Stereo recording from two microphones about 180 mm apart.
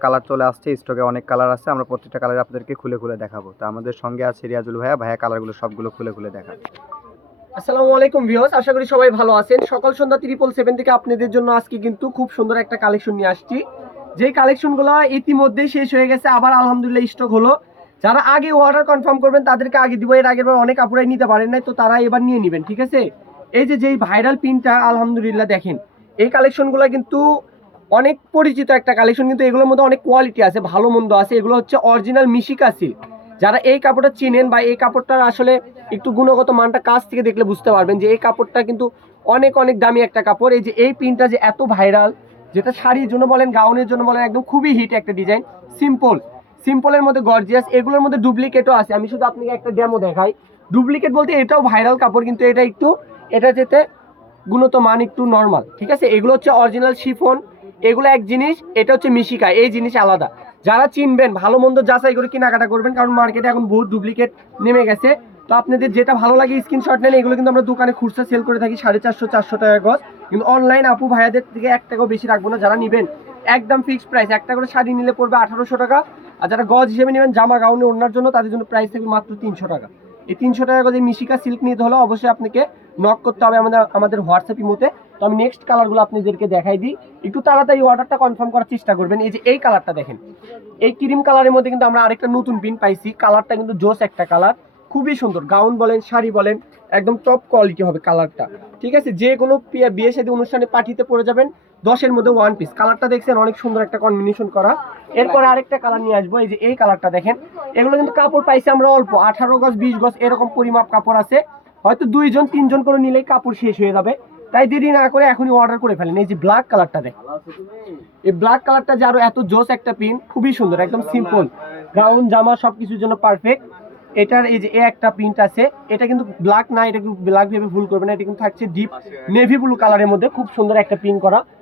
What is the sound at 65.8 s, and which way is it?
Speech, 80° right.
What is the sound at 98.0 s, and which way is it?
A woman's voice, 70° right (ahead or behind).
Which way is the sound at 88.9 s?
55° right (ahead or behind).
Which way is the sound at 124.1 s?
60° right (ahead or behind).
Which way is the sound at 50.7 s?
55° right (ahead or behind).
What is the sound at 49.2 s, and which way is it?
Speech, 15° right (ahead or behind).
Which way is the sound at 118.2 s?
90° right.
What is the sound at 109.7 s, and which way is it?
A woman's voice, 80° right.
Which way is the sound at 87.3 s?
55° right (ahead or behind).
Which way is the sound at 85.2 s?
35° right (ahead or behind).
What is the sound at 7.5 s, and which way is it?
Speech, 80° right.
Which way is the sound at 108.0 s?
50° right (ahead or behind).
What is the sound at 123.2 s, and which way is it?
Speech, 50° right (ahead or behind).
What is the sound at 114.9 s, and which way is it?
A woman's voice, 70° right (ahead or behind).